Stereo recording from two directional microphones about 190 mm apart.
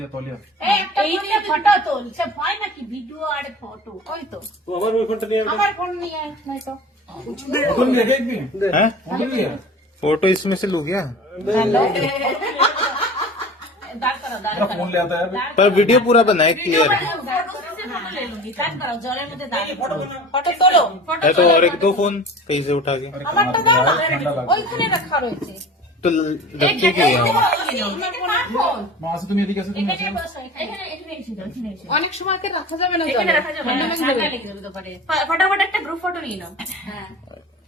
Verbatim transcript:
photo তোল সব হয় নাকি ভিডিও আর ফটো ওই তো আমার ওই ফোনটা নিয়ে আমার ফোন নিয়ে আয় নাই তো फोन लेके एक दिन हैं फोटो इसमें से लूँ क्या फोन ले आता है पर वीडियो पूरा बनाए क्लियर फोटो तोलो है तो और एक दो फोन कहीं से उठा के तो रखिए क्या वहाँ से तुम यदि कैसे অনেক সময় কে রাখা যাবে না এখানে রাখা যাবে না ফটাফট একটা গ্রুপ ফটো নিয়ে নাও হ্যাঁ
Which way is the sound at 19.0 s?
15° left (ahead or behind).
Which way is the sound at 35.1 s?
Centre (ahead or behind).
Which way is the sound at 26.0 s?
35° left (ahead or behind).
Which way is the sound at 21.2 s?
45° left (ahead or behind).